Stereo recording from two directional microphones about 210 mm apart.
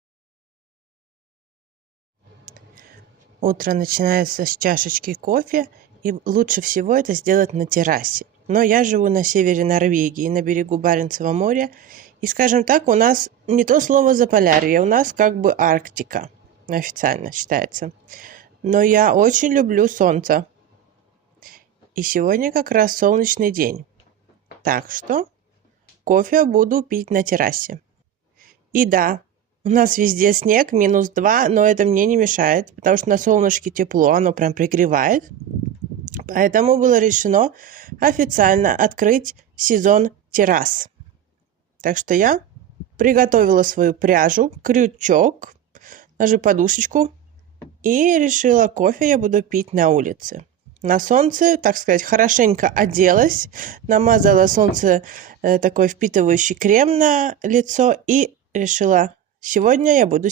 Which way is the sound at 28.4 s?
40° right (ahead or behind).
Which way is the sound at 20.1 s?
40° right (ahead or behind).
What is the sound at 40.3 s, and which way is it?
Speech, 40° right (ahead or behind).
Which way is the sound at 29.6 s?
40° right (ahead or behind).